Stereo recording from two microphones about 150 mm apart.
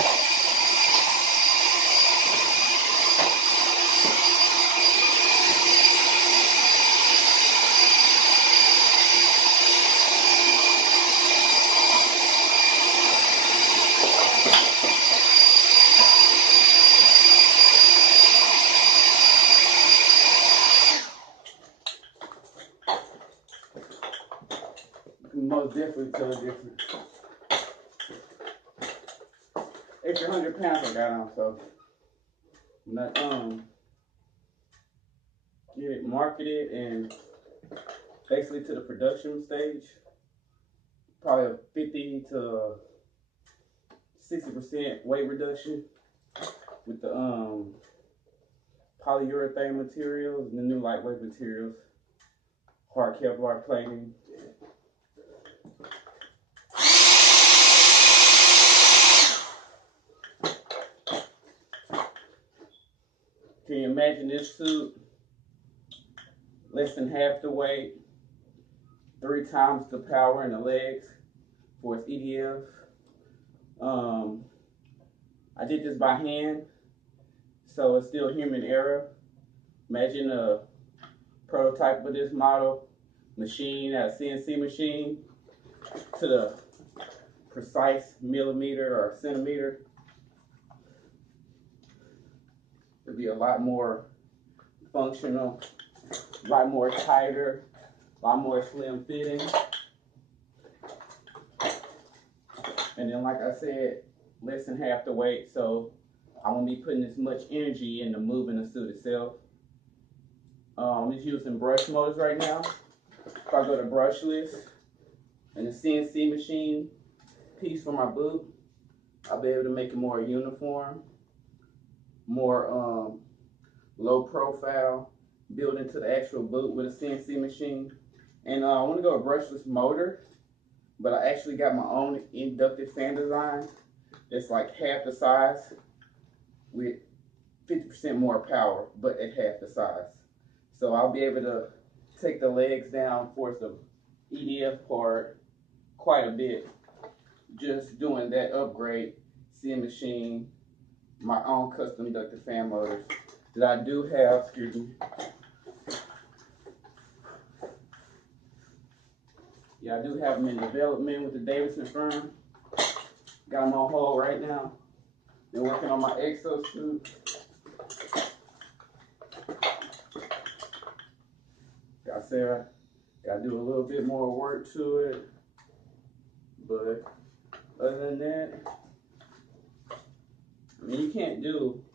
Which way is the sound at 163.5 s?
50° left (ahead or behind).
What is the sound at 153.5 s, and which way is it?
Speech, 55° left (ahead or behind).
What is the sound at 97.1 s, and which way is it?
Speech, 70° left (ahead or behind).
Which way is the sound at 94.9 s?
50° left (ahead or behind).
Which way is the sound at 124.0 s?
50° left (ahead or behind).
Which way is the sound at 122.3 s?
50° left (ahead or behind).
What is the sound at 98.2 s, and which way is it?
Speech, 55° left (ahead or behind).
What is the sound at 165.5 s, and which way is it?
Speech, 45° left (ahead or behind).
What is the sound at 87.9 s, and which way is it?
Speech, 50° left (ahead or behind).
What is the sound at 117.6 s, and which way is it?
Speech, 45° left (ahead or behind).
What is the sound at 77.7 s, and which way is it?
Speech, 60° left (ahead or behind).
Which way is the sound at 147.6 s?
55° left (ahead or behind).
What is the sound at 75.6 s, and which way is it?
Speech, 55° left (ahead or behind).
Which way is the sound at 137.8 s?
55° left (ahead or behind).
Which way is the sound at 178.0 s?
50° left (ahead or behind).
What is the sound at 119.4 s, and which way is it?
Speech, 45° left (ahead or behind).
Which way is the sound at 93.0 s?
55° left (ahead or behind).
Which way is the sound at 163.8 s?
35° left (ahead or behind).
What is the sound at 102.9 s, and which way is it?
Speech, 55° left (ahead or behind).